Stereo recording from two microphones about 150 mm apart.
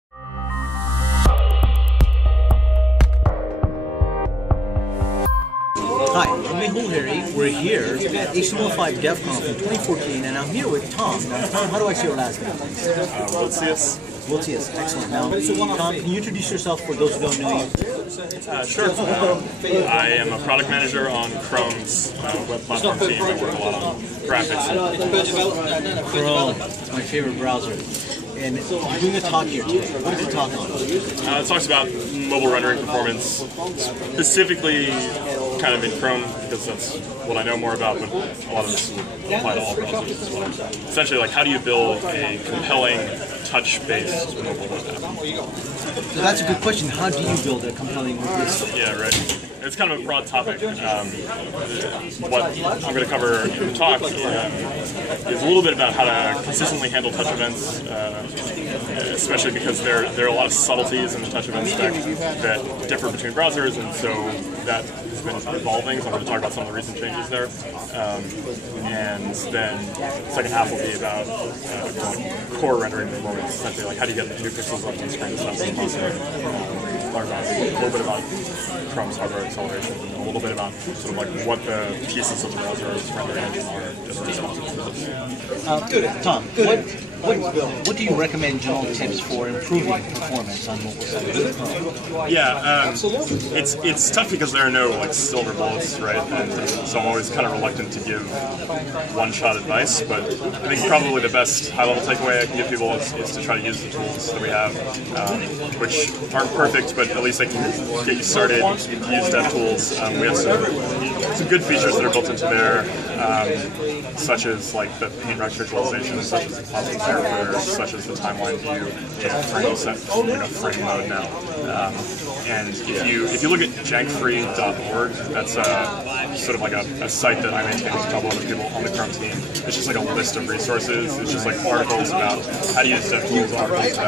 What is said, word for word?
Hi, I'm Mehul Hari. We're here at H two O five DevConf in twenty fourteen, and I'm here with Tom. Now, Tom, how do I say your last name, please? Uh, Wiltsius. Wiltsius, excellent. Now, Tom, can you introduce yourself for those who don't know you? Uh, sure. Um, I am a product manager on Chrome's uh, web platform team. I work a lot on graphics. Chrome, it's my favorite browser. And you're doing a talk here today. What is the talk on? Uh, it talks about mobile rendering performance, specifically kind of in Chrome, because that's what I know more about, but a lot of this will apply to all browsers as well. Essentially, like, how do you build a compelling touch-based mobile web app? So that's a good question. How do you build a compelling web app? Yeah, right. It's kind of a broad topic. Um, what I'm going to cover in the talk um, is a little bit about how to consistently handle touch events, uh, especially because there, there are a lot of subtleties in the touch event stack that differ between browsers, and so that has been evolving. So I'm going to talk about some of the recent changes there. Um, and then the second half will be about uh, core rendering performance, essentially like how do you get new pixels up on the screen as fast as possible. Um, Learn about a little bit about Chrome's hardware acceleration, and a little bit about sort of like what the pieces of the browser's rendering engine are, just as uh, Good, Tom. What, what what do you recommend general tips for improving performance on mobile sites? Yeah, um, it's it's tough because there are no like silver bullets, right? And so I'm always kind of reluctant to give one-shot advice. But I think probably the best high-level takeaway I can give people is, is to try to use the tools that we have, um, which aren't perfect, but at least they can get you started. Use DevTools. Um, we have some, some good features that are built into there, um, such as like the PaintRock visualization, such as the positive layer, such as the timeline view in frame set, you know, frame mode now. Um, and if you if you look at jankfree dot org, that's a, sort of like a, a site that I maintain with a couple other people on the Chrome team. It's just like a list of resources. It's just like articles about how to use DevTools, articles about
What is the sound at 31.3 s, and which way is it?
A man's voice, 10° right (ahead or behind).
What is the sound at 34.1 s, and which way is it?
A man's voice, 15° right (ahead or behind).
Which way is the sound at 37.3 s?
15° right (ahead or behind).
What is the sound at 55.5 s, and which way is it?
Speech, 15° right (ahead or behind).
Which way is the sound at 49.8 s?
15° right (ahead or behind).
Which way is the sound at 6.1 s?
5° left (ahead or behind).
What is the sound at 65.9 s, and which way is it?
Speech, 20° right (ahead or behind).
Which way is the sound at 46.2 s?
Centre (ahead or behind).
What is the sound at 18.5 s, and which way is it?
Speech, 25° right (ahead or behind).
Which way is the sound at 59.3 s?
15° right (ahead or behind).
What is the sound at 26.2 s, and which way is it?
Speech, 10° left (ahead or behind).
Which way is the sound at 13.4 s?
25° right (ahead or behind).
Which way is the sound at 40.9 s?
15° right (ahead or behind).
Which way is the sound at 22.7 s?
25° right (ahead or behind).